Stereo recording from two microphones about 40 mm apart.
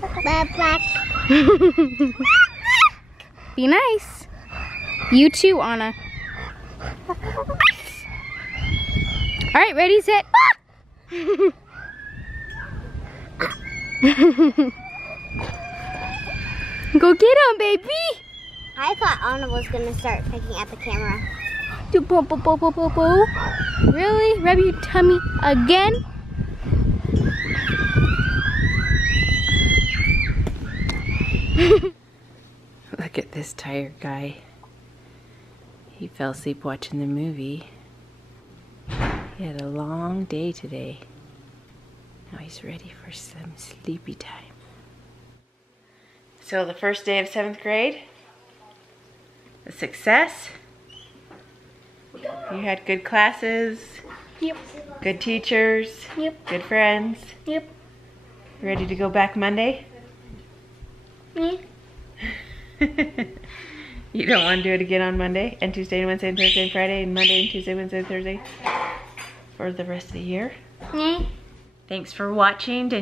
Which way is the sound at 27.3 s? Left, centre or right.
Right.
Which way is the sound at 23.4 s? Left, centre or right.
Centre.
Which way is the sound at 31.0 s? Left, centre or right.
Right.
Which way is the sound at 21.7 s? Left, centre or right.
Centre.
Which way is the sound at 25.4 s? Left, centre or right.
Centre.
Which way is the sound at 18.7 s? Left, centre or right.
Right.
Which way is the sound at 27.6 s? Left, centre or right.
Right.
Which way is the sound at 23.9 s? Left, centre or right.
Centre.